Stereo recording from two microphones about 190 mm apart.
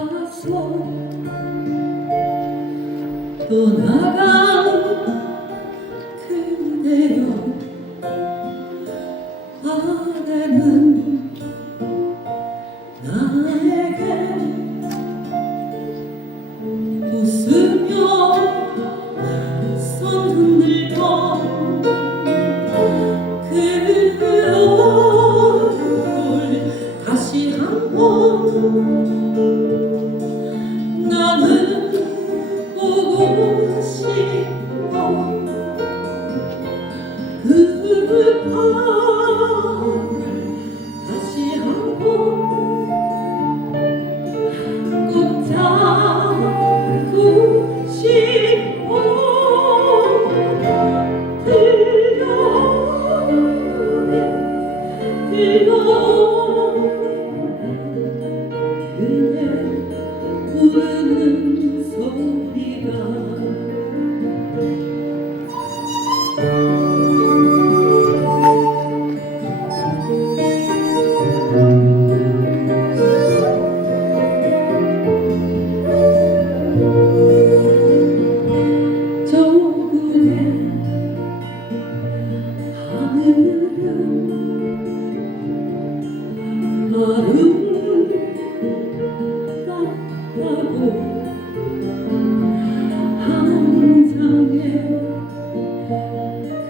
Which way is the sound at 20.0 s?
75° right (ahead or behind).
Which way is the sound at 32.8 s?
75° right (ahead or behind).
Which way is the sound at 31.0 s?
75° right (ahead or behind).